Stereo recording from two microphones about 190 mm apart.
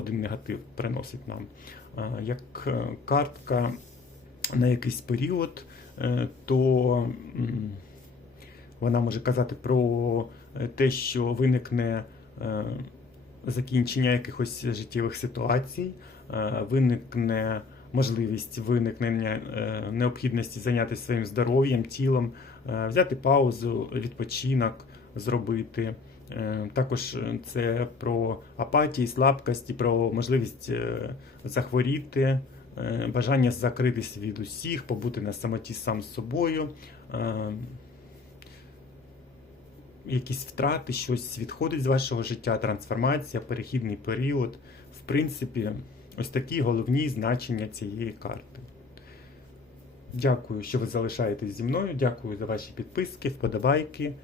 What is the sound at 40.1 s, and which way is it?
Speech, 55° left (ahead or behind).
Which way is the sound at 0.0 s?
50° left (ahead or behind).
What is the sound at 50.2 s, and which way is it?
Speech, 55° left (ahead or behind).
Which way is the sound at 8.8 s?
50° left (ahead or behind).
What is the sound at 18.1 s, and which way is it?
Speech, 55° left (ahead or behind).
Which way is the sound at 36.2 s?
55° left (ahead or behind).